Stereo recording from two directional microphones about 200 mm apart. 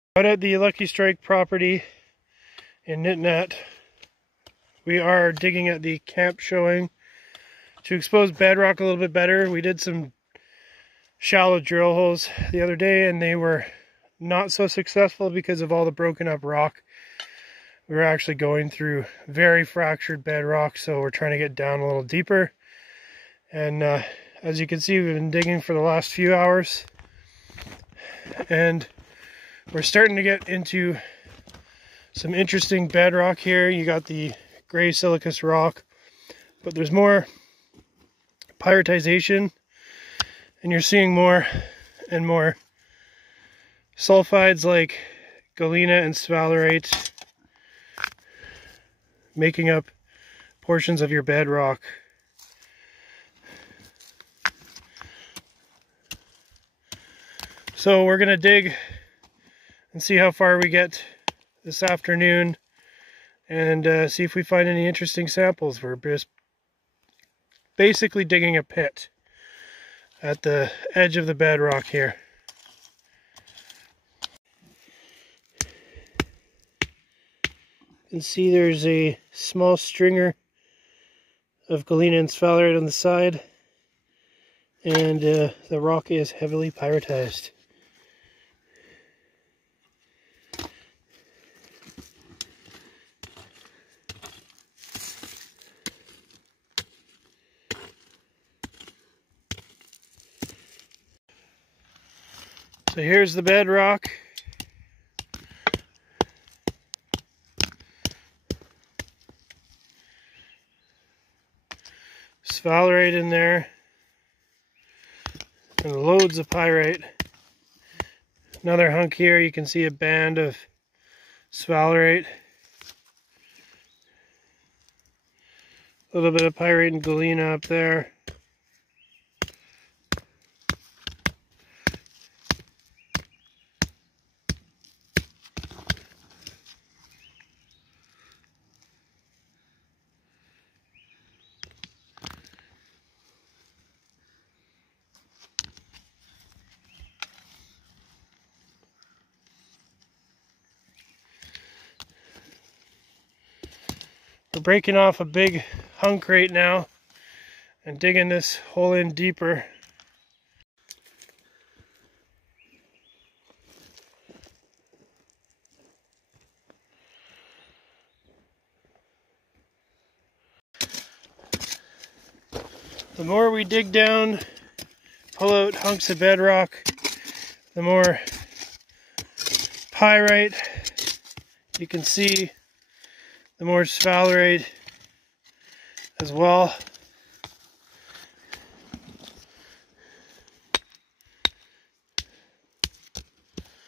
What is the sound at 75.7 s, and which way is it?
Chop, 5° right (ahead or behind).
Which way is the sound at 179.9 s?
10° right (ahead or behind).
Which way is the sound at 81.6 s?
5° right (ahead or behind).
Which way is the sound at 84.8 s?
5° right (ahead or behind).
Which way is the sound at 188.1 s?
10° right (ahead or behind).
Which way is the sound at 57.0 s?
5° right (ahead or behind).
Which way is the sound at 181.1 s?
60° right (ahead or behind).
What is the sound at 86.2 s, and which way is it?
Speech, 5° right (ahead or behind).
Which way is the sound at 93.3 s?
Centre (ahead or behind).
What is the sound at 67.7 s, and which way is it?
Speech, centre (ahead or behind).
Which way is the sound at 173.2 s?
Centre (ahead or behind).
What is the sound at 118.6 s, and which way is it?
Speech, 10° right (ahead or behind).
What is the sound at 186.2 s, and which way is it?
Speech, 5° right (ahead or behind).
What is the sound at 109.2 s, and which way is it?
Chop, 40° right (ahead or behind).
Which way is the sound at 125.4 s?
5° right (ahead or behind).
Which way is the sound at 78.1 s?
Centre (ahead or behind).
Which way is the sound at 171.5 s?
50° right (ahead or behind).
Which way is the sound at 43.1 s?
5° right (ahead or behind).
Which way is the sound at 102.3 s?
15° right (ahead or behind).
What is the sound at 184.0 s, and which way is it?
Speech, 10° right (ahead or behind).